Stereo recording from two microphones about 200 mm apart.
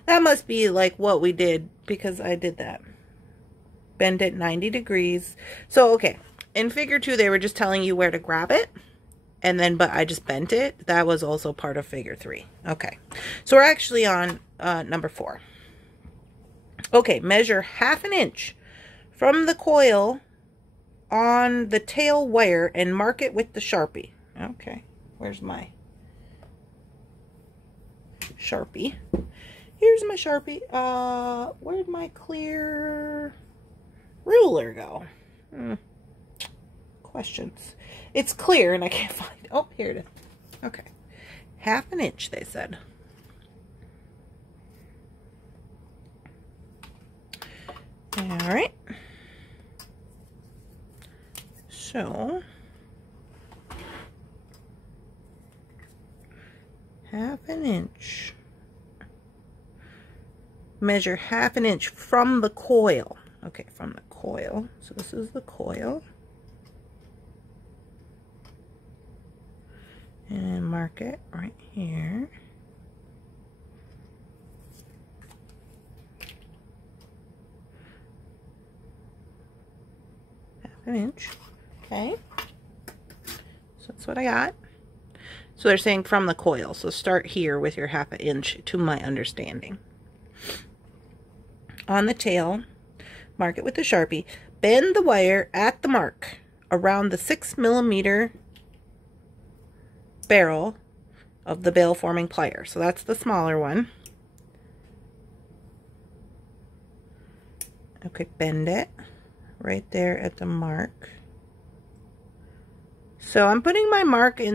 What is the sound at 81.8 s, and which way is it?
Speech, 20° left (ahead or behind).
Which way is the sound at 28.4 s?
15° left (ahead or behind).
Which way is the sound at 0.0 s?
10° left (ahead or behind).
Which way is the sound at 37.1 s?
10° left (ahead or behind).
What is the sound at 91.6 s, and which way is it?
Speech, 5° left (ahead or behind).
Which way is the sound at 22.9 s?
5° left (ahead or behind).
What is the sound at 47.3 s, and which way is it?
Typing, 5° left (ahead or behind).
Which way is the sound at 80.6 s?
10° left (ahead or behind).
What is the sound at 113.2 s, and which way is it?
Speech, 10° left (ahead or behind).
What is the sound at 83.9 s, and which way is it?
Speech, centre (ahead or behind).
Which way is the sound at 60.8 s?
15° left (ahead or behind).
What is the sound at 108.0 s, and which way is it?
Speech, 10° left (ahead or behind).